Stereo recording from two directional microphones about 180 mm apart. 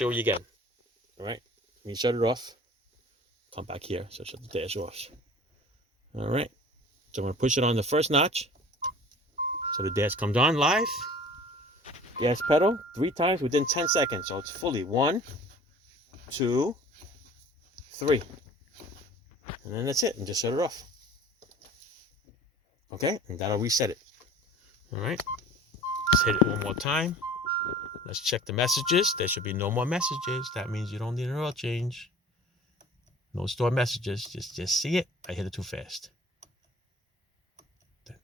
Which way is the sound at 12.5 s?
30° right (ahead or behind).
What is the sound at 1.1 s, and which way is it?
Speech, 25° right (ahead or behind).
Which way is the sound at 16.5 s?
25° right (ahead or behind).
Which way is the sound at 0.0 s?
10° right (ahead or behind).